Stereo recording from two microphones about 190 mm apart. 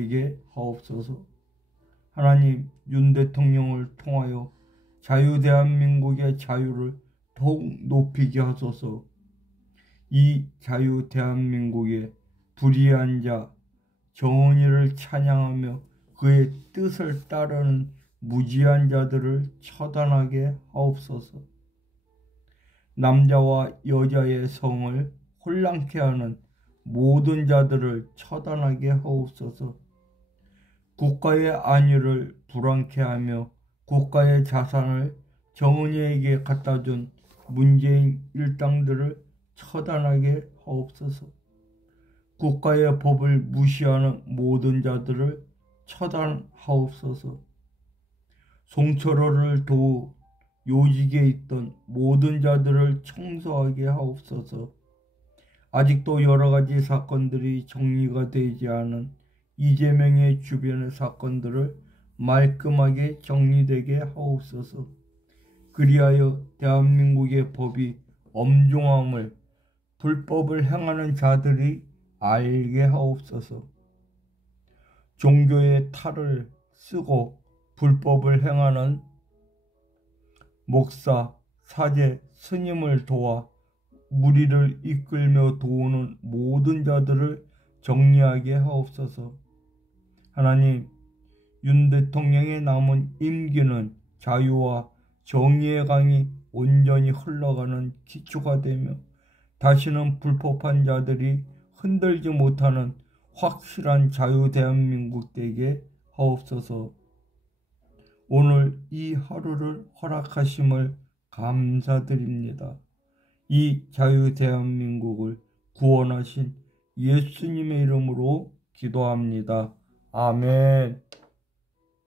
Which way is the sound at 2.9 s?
40° right (ahead or behind).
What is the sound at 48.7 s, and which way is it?
Speech, 40° right (ahead or behind).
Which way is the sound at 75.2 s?
40° right (ahead or behind).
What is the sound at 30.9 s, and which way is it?
Speech, 40° right (ahead or behind).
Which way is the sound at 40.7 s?
40° right (ahead or behind).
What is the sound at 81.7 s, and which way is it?
Mantra, 40° right (ahead or behind).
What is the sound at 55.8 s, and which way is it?
Speech, 40° right (ahead or behind).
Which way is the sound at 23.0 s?
40° right (ahead or behind).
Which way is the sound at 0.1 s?
40° right (ahead or behind).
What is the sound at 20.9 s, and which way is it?
Speech, 40° right (ahead or behind).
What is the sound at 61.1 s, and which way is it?
Speech, 40° right (ahead or behind).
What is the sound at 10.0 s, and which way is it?
Speech, 40° right (ahead or behind).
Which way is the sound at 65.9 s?
40° right (ahead or behind).